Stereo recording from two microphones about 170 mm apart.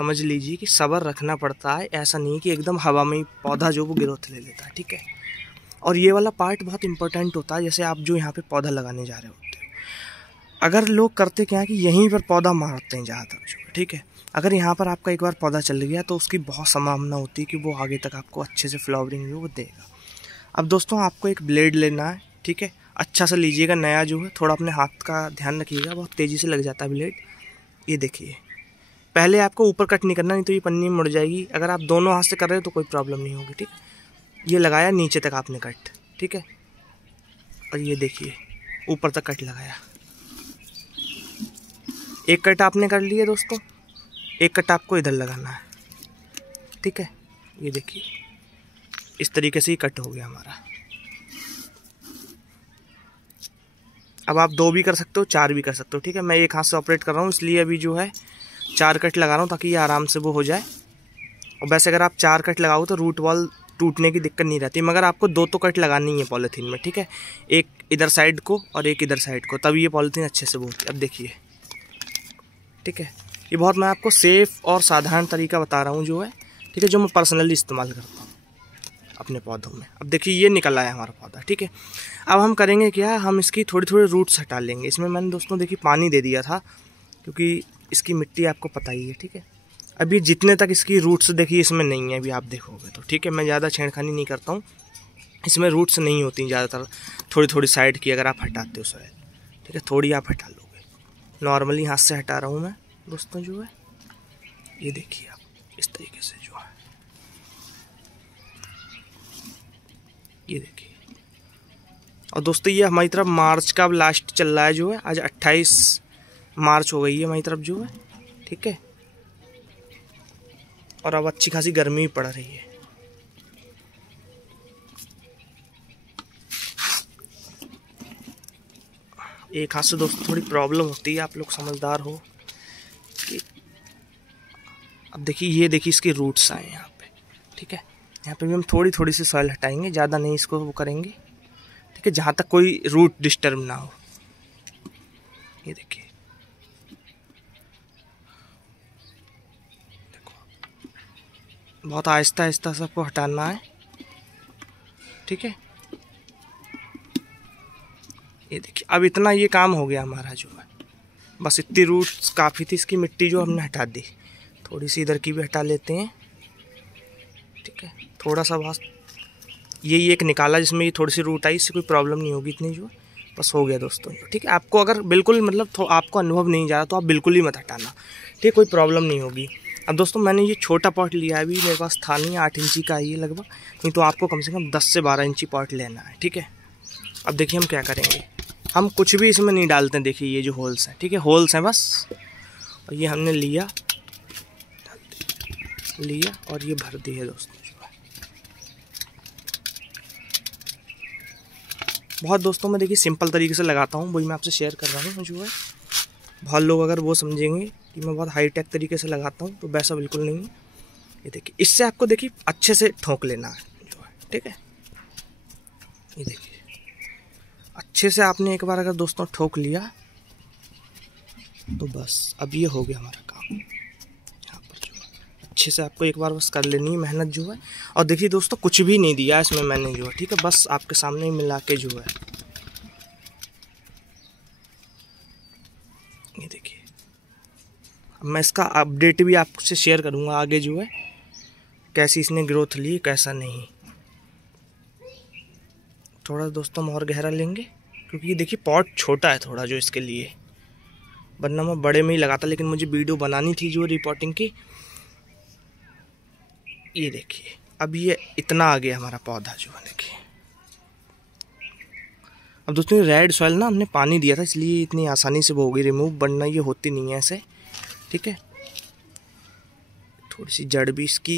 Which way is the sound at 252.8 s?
20° right (ahead or behind).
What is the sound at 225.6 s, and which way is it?
Speech, 40° right (ahead or behind).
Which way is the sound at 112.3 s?
Centre (ahead or behind).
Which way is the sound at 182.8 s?
20° right (ahead or behind).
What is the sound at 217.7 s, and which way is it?
Speech, 20° right (ahead or behind).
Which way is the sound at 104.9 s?
15° right (ahead or behind).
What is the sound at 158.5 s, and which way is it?
Speech, 10° right (ahead or behind).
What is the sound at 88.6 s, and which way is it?
Speech, 10° right (ahead or behind).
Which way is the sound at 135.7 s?
5° right (ahead or behind).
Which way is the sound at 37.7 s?
10° right (ahead or behind).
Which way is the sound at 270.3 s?
25° right (ahead or behind).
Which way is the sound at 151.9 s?
5° right (ahead or behind).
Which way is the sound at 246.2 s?
5° right (ahead or behind).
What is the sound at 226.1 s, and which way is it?
Speech, 30° right (ahead or behind).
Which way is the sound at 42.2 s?
10° right (ahead or behind).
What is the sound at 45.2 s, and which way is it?
Speech, 15° right (ahead or behind).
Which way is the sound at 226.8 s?
20° right (ahead or behind).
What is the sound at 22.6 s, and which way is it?
A man's voice, 5° right (ahead or behind).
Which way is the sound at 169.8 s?
10° right (ahead or behind).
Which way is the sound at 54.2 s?
20° right (ahead or behind).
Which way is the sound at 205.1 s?
15° right (ahead or behind).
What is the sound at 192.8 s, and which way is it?
Speech, 10° right (ahead or behind).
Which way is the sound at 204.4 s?
30° right (ahead or behind).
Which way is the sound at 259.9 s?
25° right (ahead or behind).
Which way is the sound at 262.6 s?
35° right (ahead or behind).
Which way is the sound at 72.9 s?
15° right (ahead or behind).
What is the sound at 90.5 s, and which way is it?
Speech, 20° right (ahead or behind).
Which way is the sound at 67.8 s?
10° right (ahead or behind).